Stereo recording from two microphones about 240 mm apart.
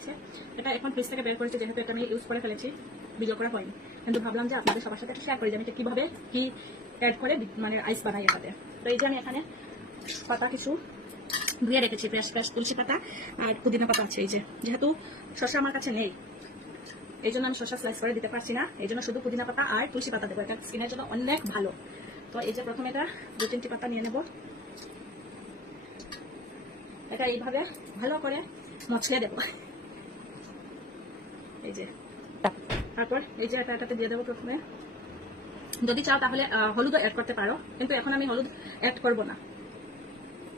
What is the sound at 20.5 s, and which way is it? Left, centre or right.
A woman's voice, centre.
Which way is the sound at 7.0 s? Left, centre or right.
Centre.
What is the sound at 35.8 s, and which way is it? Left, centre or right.
A woman's voice, centre.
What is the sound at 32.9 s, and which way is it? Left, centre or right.
A woman's voice, centre.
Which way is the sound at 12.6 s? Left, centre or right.
Right.